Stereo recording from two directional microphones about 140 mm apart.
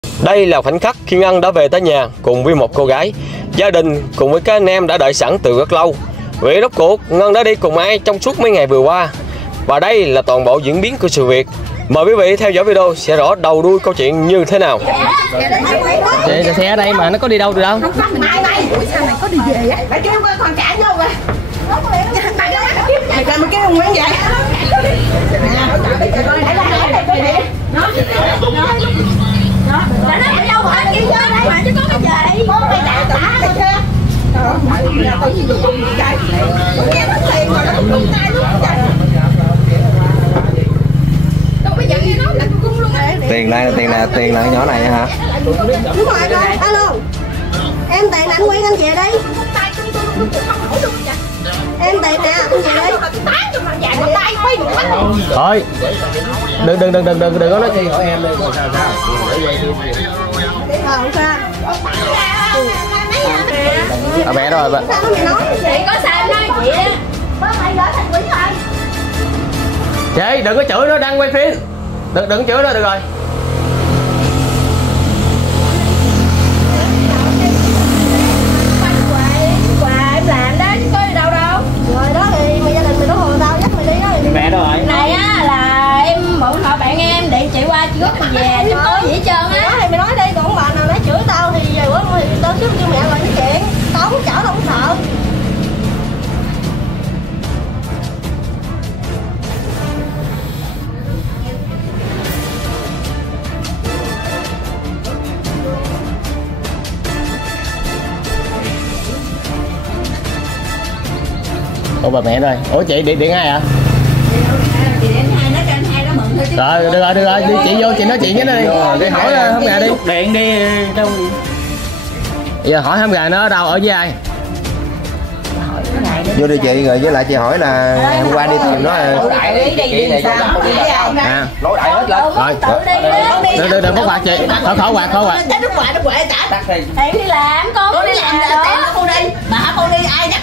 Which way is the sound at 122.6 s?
30° left (ahead or behind).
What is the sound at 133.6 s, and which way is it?
A woman's voice, 30° left (ahead or behind).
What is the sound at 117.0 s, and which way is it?
A woman's voice, 35° left (ahead or behind).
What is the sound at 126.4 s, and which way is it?
Speech, 25° left (ahead or behind).